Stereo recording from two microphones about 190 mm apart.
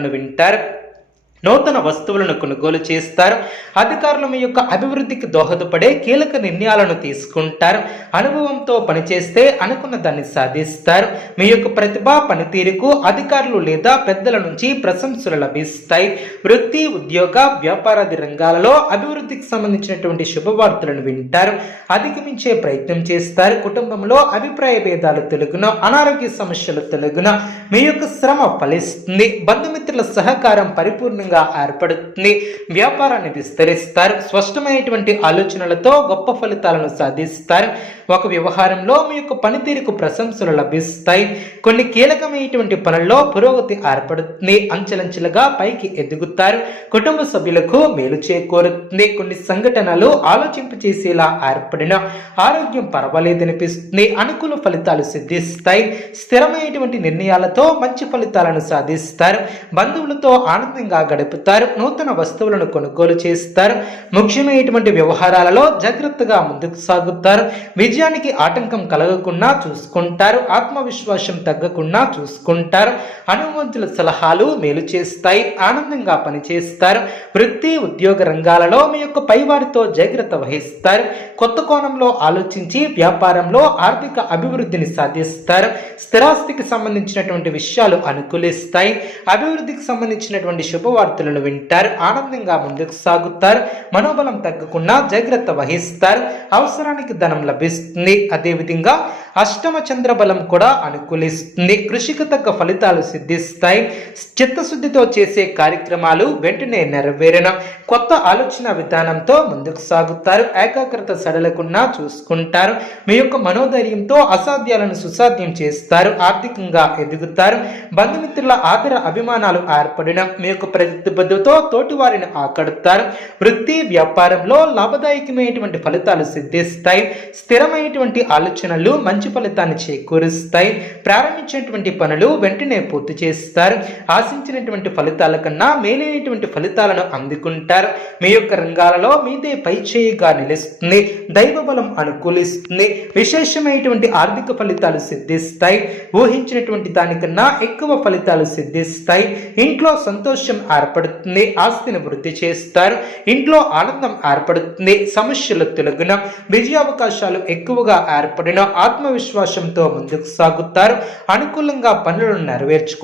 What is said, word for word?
వింటారు, నూతన వస్తువులను కొనుగోలు చేస్తారు, అధికారులు మీ యొక్క అభివృద్ధికి దోహదపడే కీలక నిర్ణయాలను తీసుకుంటారు, అనుభవంతో పనిచేస్తే అనుకున్న దాన్ని సాధిస్తారు, మీ యొక్క ప్రతిభ పనితీరుకు అధికారులు లేదా పెద్దల నుంచి ప్రశంసలు లభిస్తాయి. వృత్తి, ఉద్యోగ, వ్యాపారాది రంగాలలో అభివృద్ధికి సంబంధించినటువంటి శుభవార్తలను వింటారు, అధిగమించే ప్రయత్నం చేస్తారు, కుటుంబంలో అభిప్రాయ భేదాలు తొలగును, అనారోగ్య సమస్యలు తొలగును, మీ యొక్క శ్రమ ఫలిస్తుంది, బంధుమిత్రుల సహకారం పరిపూర్ణంగా ఏర్పడుతుంది, వ్యాపారాన్ని విస్తరిస్తారు, స్పష్టమైనటువంటి ఆలోచనలతో గొప్ప ఫలితాలను సాధిస్తారు, ఒక వ్యవహారంలో మీ యొక్క పనితీరుకు ప్రశంసలు లభిస్తాయి, కొన్ని కీలకమైనటువంటి పనుల్లో పురోగతి ఏర్పడుతుంది, అంచెలంచెలుగా పైకి ఎదుగుతారు, కుటుంబ సభ్యులకు మేలు చేకూరుతుంది, కొన్ని సంఘటనలు ఆలోచింపచేసేలా ఏర్పడిన ఆరోగ్యం పర్వాలేదనిపిస్తుంది, అనుకూల ఫలితాలు సిద్ధిస్తాయి, స్థిరమైనటువంటి నిర్ణయాలతో మంచి ఫలితాలను సాధిస్తారు, బంధువులతో ఆనందంగా గడుపుతారు, నూతన వస్తువులను కొనుగోలు చేస్తారు, ముఖ్యమైనటువంటి వ్యవహారాలలో జాగ్రత్తగా ముందుకు సాగుతారు, విజయానికి ఆటంకం కలగకుండా చూసుకుంటారు, ఆత్మవిశ్వాసం తగ్గకుండా చూసుకుంటారు, అనుభవజ్ఞుల సలహాలు మేలు చేస్తాయి, ఆనందంగా పనిచేస్తారు, వృత్తి, ఉద్యోగ రంగాలలో మీ యొక్క పైవారితో జాగ్రత్త వహిస్తారు, కొత్త కోణంలో ఆలోచించి వ్యాపారంలో ఆర్థిక అభివృద్ధిని సాధిస్తారు, స్థిరాస్తికి సంబంధించినటువంటి విషయాలు అనుకూలిస్తాయి, అభివృద్ధికి సంబంధించినటువంటి శుభవార్తలను వింటారు, ఆనందంగా ముందుకు సాగుతారు, మనోబలం తగ్గకుండా జాగ్రత్త వహిస్తారు, అవసరానికి ధనం లభిస్తుంది, అదేవిధంగా అష్టమ చంద్ర బలం కూడా అనుకూలిస్తుంది, కృషికి తగ్గ ఫలితాలు సిద్ధిస్తాయి, చిత్తశుద్ధితో చేసే కార్యక్రమాలు వెంటనే నెరవేరిన కొత్త ఆలోచన విధానంతో ముందుకు సాగుతారు, ఏకాగ్రత సడలకుండా చూసుకుంటారు, మీ యొక్క మనోధైర్యంతో అసాధ్యాలను సుసాధ్యం చేస్తారు, ఆర్థికంగా ఎదుగుతారు, బంధుమిత్రుల ఆదర అభిమానాలు ఏర్పడిన మీ యొక్క ప్రతిబద్ధతో తోటి వారిని ఆకడతారు, వృత్తి, వ్యాపారంలో లాభదాయకమైనటువంటి ఫలితాలు సిద్ధిస్తాయి, స్థిరమైనటువంటి ఆలోచనలు మంచి ఫలితాన్ని చేకూరుస్తాయి, ప్రారంభించినటువంటి పనులు వెంటనే పూర్తి చేస్తారు, ఆశించినటువంటి ఫలితాల కన్నా మేలైనటువంటి ఫలితాలను అందుకుంటారు, మీ యొక్క రంగాలలో మీదే పై చేయిగా నిలుస్తుంది, దైవ బలం అనుకూలిస్తుంది, విశేషమైనటువంటి ఆర్థిక ఫలితాలు సిద్ధిస్తాయి, ఊహించినటువంటి దానికన్నా ఎక్కువ ఫలితాలు సిద్ధిస్తాయి, ఇంట్లో సంతోషం ఏర్పడుతుంది, ఆస్తిని వృద్ధి చేస్తారు, ఇంట్లో ఆనందం ఏర్పడుతుంది, సమస్యలు తొలగిన విజయావకాశాలు ఎక్కువగా ఏర్పడిన ఆత్మవిశ్వాసంతో ముందుకు సాగుతారు, అనుకూలంగా పనులను నెరవేర్చుకుంటారు.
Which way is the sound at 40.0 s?
5° left (ahead or behind).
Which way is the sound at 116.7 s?
10° left (ahead or behind).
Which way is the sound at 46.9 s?
10° left (ahead or behind).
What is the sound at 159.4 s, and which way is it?
Speech, 15° left (ahead or behind).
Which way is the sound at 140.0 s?
10° left (ahead or behind).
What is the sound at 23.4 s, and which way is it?
Speech, 10° left (ahead or behind).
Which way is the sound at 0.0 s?
5° left (ahead or behind).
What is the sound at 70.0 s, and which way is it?
Speech, 5° left (ahead or behind).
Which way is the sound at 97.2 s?
5° left (ahead or behind).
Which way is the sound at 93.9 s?
10° left (ahead or behind).